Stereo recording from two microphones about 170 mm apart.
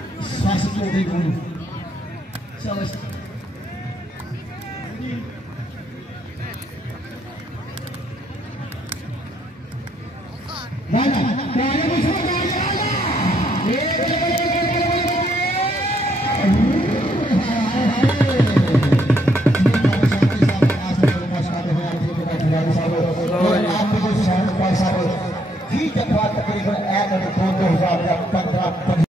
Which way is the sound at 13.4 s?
45° left (ahead or behind).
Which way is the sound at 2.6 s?
35° left (ahead or behind).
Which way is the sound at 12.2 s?
55° left (ahead or behind).